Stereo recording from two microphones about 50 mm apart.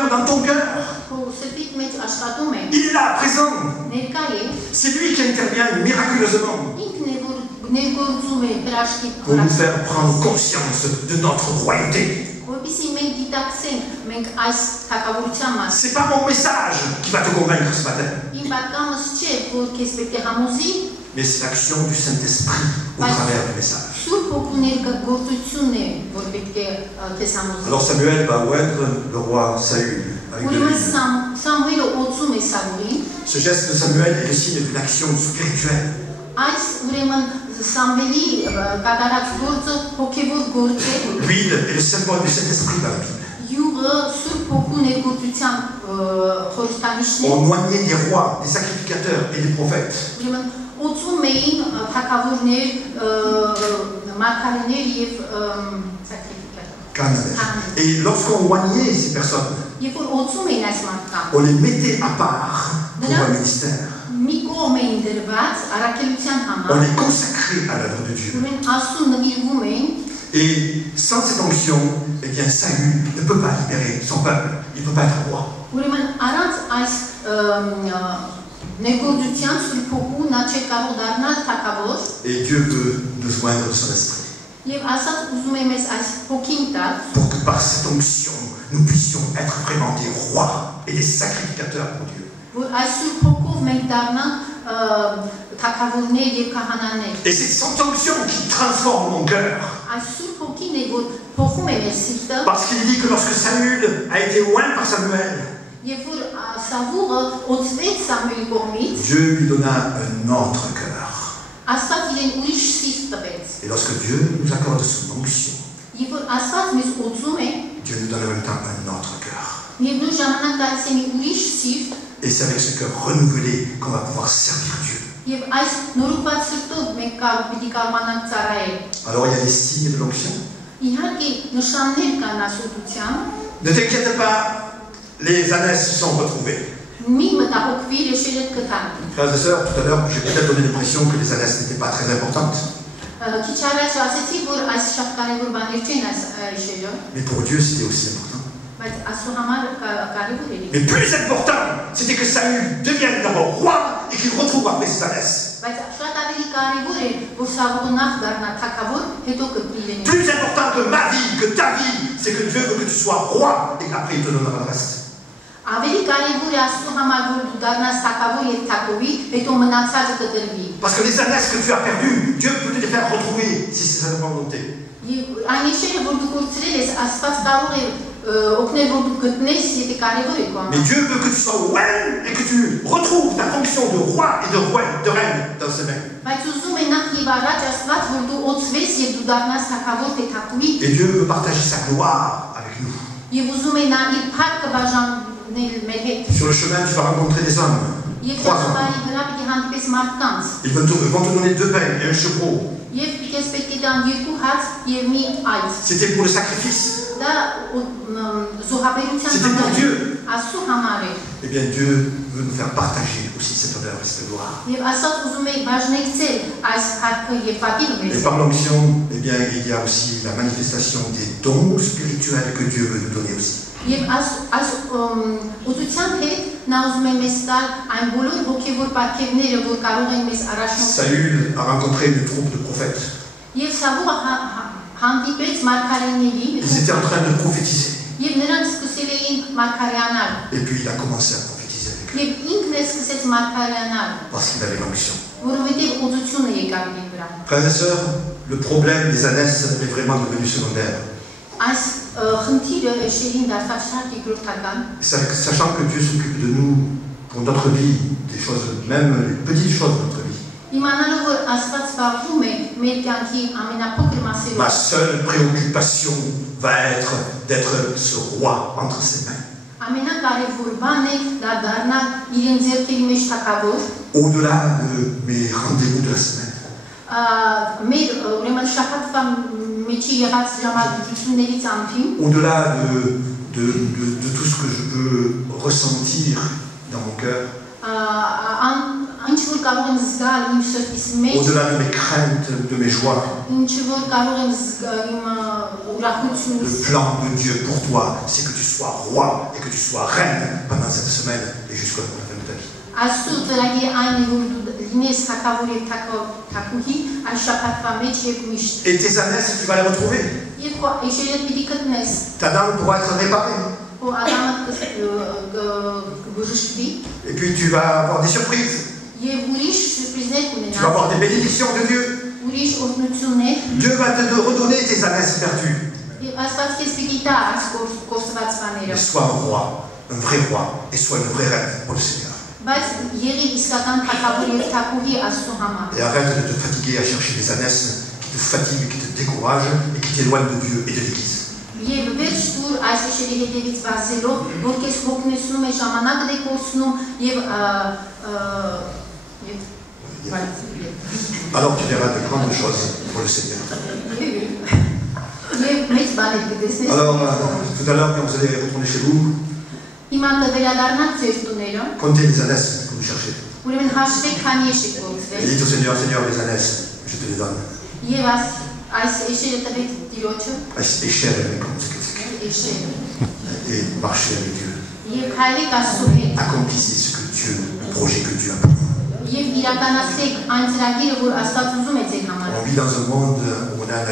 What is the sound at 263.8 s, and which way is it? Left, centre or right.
A man's voice, centre.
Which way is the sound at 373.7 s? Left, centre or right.
Left.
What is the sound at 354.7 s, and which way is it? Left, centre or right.
Music, centre.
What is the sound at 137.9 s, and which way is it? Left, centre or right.
A woman's voice, left.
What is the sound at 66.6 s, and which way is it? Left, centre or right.
A man's voice, left.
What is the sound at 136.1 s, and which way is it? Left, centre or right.
A man's voice, left.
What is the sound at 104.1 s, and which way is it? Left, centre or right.
A man's voice, centre.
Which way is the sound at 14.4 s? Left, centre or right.
Left.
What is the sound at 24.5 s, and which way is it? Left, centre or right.
A man's voice, left.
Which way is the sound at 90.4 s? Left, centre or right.
Left.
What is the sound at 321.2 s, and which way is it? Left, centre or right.
A man's voice, left.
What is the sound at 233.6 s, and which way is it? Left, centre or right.
A woman's voice, centre.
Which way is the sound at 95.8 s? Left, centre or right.
Left.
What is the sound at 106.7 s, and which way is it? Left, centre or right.
A man's voice, centre.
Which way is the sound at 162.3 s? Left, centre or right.
Centre.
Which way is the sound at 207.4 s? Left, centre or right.
Centre.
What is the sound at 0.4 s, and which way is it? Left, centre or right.
A man's voice, centre.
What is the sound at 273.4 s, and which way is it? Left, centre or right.
A woman's voice, centre.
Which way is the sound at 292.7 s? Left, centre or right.
Left.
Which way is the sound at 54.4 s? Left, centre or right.
Centre.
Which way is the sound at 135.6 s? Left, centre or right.
Centre.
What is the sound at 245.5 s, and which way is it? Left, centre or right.
A man's voice, left.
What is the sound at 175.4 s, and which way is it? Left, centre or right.
A woman's voice, left.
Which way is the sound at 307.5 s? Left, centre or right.
Centre.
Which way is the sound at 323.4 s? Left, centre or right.
Left.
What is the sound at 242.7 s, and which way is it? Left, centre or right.
A man's voice, left.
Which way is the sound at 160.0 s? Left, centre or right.
Centre.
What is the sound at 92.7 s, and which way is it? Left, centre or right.
A man's voice, left.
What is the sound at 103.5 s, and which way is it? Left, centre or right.
Speech, centre.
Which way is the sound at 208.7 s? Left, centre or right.
Left.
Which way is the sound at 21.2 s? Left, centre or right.
Left.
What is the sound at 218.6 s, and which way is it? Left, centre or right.
A woman's voice, centre.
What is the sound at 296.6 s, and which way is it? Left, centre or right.
A woman's voice, left.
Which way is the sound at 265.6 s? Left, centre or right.
Left.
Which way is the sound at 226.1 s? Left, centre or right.
Left.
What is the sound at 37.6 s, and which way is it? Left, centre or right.
A woman's voice, centre.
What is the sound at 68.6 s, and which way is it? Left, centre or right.
A woman's voice, centre.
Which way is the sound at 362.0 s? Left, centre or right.
Left.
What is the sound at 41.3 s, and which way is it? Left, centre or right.
A man's voice, left.